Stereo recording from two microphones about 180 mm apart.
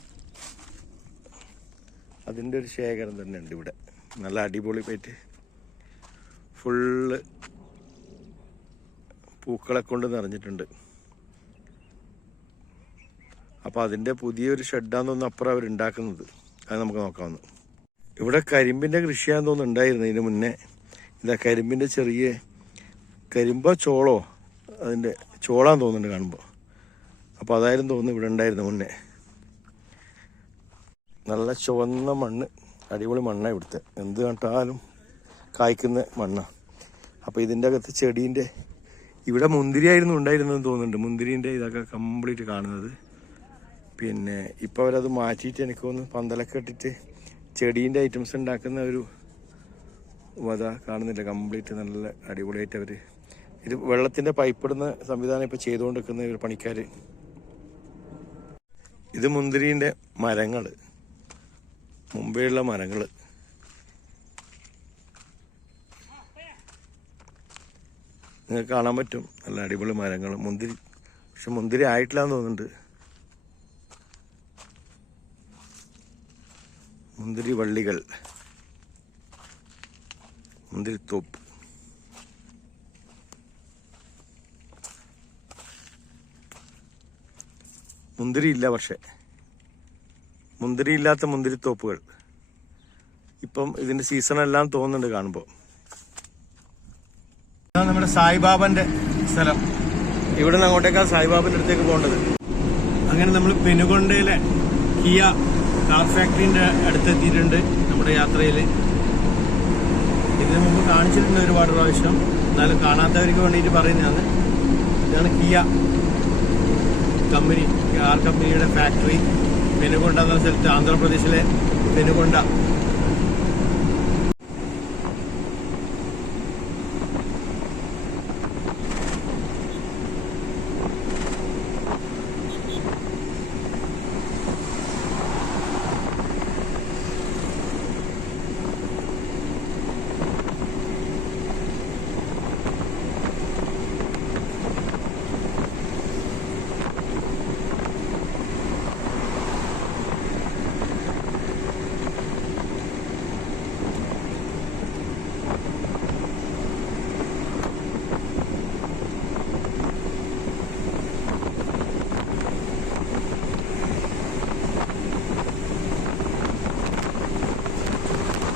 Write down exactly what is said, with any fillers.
അതിൻ്റെ ഒരു ശേഖരം തന്നെ ഉണ്ട് ഇവിടെ. നല്ല അടിപൊളി പോയിട്ട് ഫുള്ള് പൂക്കളെ കൊണ്ട് നിറഞ്ഞിട്ടുണ്ട്. അപ്പോൾ അതിൻ്റെ പുതിയൊരു ഷെഡാന്ന് അപ്പുറം അവരുണ്ടാക്കുന്നത്. അത് നമുക്ക് നോക്കാവുന്നു. ഇവിടെ കരിമ്പിൻ്റെ കൃഷിയാന്ന് തോന്നുന്നുണ്ടായിരുന്നു ഇതിന് മുന്നേ. ഇതാ കരിമ്പിൻ്റെ ചെറിയ കരിമ്പോ ചോളോ, അതിൻ്റെ ചോളാന്ന് തോന്നുന്നുണ്ട് കാണുമ്പോൾ. അപ്പോൾ അതായിരുന്നു തോന്നുന്നു ഇവിടെ ഉണ്ടായിരുന്നു മുന്നേ. നല്ല ചുവന്ന മണ്ണ്, അടിപൊളി മണ്ണാണ് ഇവിടുത്തെ. എന്ത് കണ്ടാലും കായ്ക്കുന്ന മണ്ണാണ്. അപ്പോൾ ഇതിൻ്റെ അകത്ത് ചെടീൻ്റെ ഇവിടെ മുന്തിരി ആയിരുന്നു ഉണ്ടായിരുന്നെന്ന് തോന്നുന്നുണ്ട്. മുന്തിരീൻ്റെ ഇതൊക്കെ കംപ്ലീറ്റ് കാണുന്നത്. പിന്നെ ഇപ്പോൾ അവരത് മാറ്റിയിട്ട് എനിക്ക് തോന്നുന്നു പന്തലൊക്കെ ഇട്ടിട്ട് ചെടീൻ്റെ ഐറ്റംസ് ഉണ്ടാക്കുന്ന ഒരു വധ കാണുന്നില്ല. കംപ്ലീറ്റ് നല്ല അടിപൊളിയായിട്ട് അവർ ഇത് വെള്ളത്തിൻ്റെ പൈപ്പിടുന്ന സംവിധാനം ഇപ്പോൾ ചെയ്തുകൊണ്ടിരിക്കുന്ന ഒരു പണിക്കാർ. ഇത് മുന്തിരീൻ്റെ മരങ്ങൾ, മുമ്പേയുള്ള മരങ്ങൾ. നിങ്ങൾക്ക് കാണാൻ പറ്റും നല്ല അടിപൊളി മരങ്ങൾ. മുന്തിരി പക്ഷെ മുന്തിരി ആയിട്ടില്ലാന്ന് തോന്നുന്നുണ്ട്. മുന്തിരി വള്ളികൾ, മുന്തിരിത്തോപ്പ്. മുന്തിരി ഇല്ല, പക്ഷെ മുന്തിരി ഇല്ലാത്ത മുന്തിരിത്തോപ്പുകൾ. ഇപ്പം ഇതിന്റെ സീസൺ എല്ലാം തോന്നുന്നുണ്ട് കാണുമ്പോൾ. നമ്മുടെ സായിബാബന്റെ സ്ഥലം. ഇവിടെ നിന്ന് അങ്ങോട്ടേക്കാണ് സായിബാബന്റെ അടുത്തേക്ക് പോകേണ്ടത്. അങ്ങനെ നമ്മൾ പെനുകൊണ്ടയിലെ കിയ കാർ ഫാക്ടറിന്റെ അടുത്തെത്തിയിട്ടുണ്ട് നമ്മുടെ യാത്രയിൽ. ഇതിനു മുമ്പ് കാണിച്ചിട്ടുണ്ട് ഒരുപാട് പ്രാവശ്യം, എന്നാലും കാണാത്തവർക്ക് വേണ്ടിയിട്ട് പറയുന്നതാണ്. ഇതാണ് കിയ കമ്പനി, കാർ കമ്പനിയുടെ ഫാക്ടറി. പെനുകൊണ്ട എന്ന സ്ഥലത്ത്, ആന്ധ്രാപ്രദേശിലെ പെനുകൊണ്ട.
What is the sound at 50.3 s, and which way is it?
A man's voice, 10° right (ahead or behind).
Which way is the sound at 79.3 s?
5° left (ahead or behind).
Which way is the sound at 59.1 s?
20° right (ahead or behind).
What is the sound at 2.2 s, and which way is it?
Speech, 10° left (ahead or behind).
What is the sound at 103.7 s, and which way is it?
Speech, 10° left (ahead or behind).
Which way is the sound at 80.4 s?
20° right (ahead or behind).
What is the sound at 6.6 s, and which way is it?
Speech, centre (ahead or behind).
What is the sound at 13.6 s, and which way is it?
Speech, 5° right (ahead or behind).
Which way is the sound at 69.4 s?
10° right (ahead or behind).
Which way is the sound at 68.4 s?
25° right (ahead or behind).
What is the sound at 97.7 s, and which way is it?
A man's voice, 5° right (ahead or behind).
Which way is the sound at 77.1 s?
15° right (ahead or behind).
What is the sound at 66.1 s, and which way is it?
Whip, 50° right (ahead or behind).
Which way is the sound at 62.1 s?
25° right (ahead or behind).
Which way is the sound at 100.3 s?
15° right (ahead or behind).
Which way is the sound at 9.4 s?
10° right (ahead or behind).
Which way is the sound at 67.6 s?
Centre (ahead or behind).